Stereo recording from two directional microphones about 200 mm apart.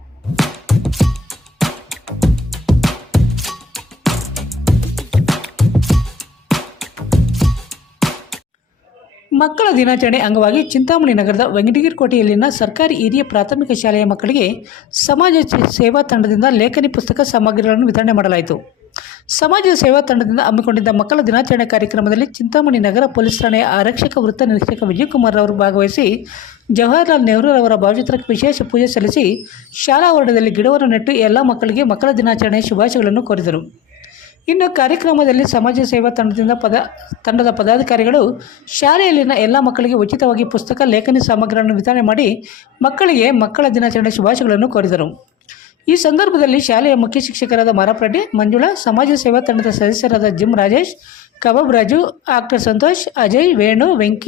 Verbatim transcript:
ಮಕ್ಕಳ ದಿನಾಚರಣೆ ಅಂಗವಾಗಿ ಚಿಂತಾಮಣಿ ನಗರದ ವೆಂಕಟಗಿರಿ ಕೋಟೆಯಲ್ಲಿನ ಸರ್ಕಾರಿ ಹಿರಿಯ ಪ್ರಾಥಮಿಕ ಶಾಲೆಯ ಮಕ್ಕಳಿಗೆ ಸಮಾಜ ಸೇವಾ ತಂಡದಿಂದ ಲೇಖನಿ ಪುಸ್ತಕ ಸಾಮಗ್ರಿಗಳನ್ನು ವಿತರಣೆ ಮಾಡಲಾಯಿತು. ಸಮಾಜ ಸೇವಾ ತಂಡದಿಂದ ಹಮ್ಮಿಕೊಂಡಿದ್ದ ಮಕ್ಕಳ ದಿನಾಚರಣೆ ಕಾರ್ಯಕ್ರಮದಲ್ಲಿ ಚಿಂತಾಮಣಿ ನಗರ ಪೊಲೀಸ್ ಠಾಣೆಯ ಆರಕ್ಷಕ ವೃತ್ತ ನಿರೀಕ್ಷಕ ವಿಜಯಕುಮಾರ್ ಅವರು ಭಾಗವಹಿಸಿ ಜವಾಹರಲಾಲ್ ನೆಹರು ಅವರ ಭಾವಚಿತ್ರಕ್ಕೆ ವಿಶೇಷ ಪೂಜೆ ಸಲ್ಲಿಸಿ ಶಾಲಾ ಆವರಣದಲ್ಲಿ ಗಿಡವನ್ನು ನೆಟ್ಟು ಎಲ್ಲ ಮಕ್ಕಳಿಗೆ ಮಕ್ಕಳ ದಿನಾಚರಣೆಯ ಶುಭಾಶಯಗಳನ್ನು ಕೋರಿದರು. ಇನ್ನು ಕಾರ್ಯಕ್ರಮದಲ್ಲಿ ಸಮಾಜ ಸೇವಾ ತಂಡದಿಂದ ಪದ ತಂಡದ ಪದಾಧಿಕಾರಿಗಳು ಶಾಲೆಯಲ್ಲಿನ ಎಲ್ಲ ಮಕ್ಕಳಿಗೆ ಉಚಿತವಾಗಿ ಪುಸ್ತಕ ಲೇಖನಿ ಸಾಮಗ್ರಿಗಳನ್ನು ವಿತರಣೆ ಮಾಡಿ ಮಕ್ಕಳಿಗೆ ಮಕ್ಕಳ ದಿನಾಚರಣೆ ಶುಭಾಶಯಗಳನ್ನು ಕೋರಿದರು. ಈ ಸಂದರ್ಭದಲ್ಲಿ ಶಾಲೆಯ ಮುಖ್ಯ ಶಿಕ್ಷಕರಾದ ಮಾರಪ್ರೆಡ್ಡಿ, ಮಂಜುಳಾ, ಸಮಾಜ ಸೇವಾ ತಂಡದ ಸದಸ್ಯರಾದ ಜಿಮ್ ರಾಜೇಶ್, ಕಬಾಬ್ ರಾಜು, ಆಕ್ಟರ್ ಸಂತೋಷ್, ಅಜಯ್, ವೇಣು, ವೆಂಕಿ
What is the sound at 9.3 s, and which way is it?
A woman's voice, 40° left (ahead or behind).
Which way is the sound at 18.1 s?
45° left (ahead or behind).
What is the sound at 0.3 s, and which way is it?
Music, centre (ahead or behind).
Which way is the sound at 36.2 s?
45° left (ahead or behind).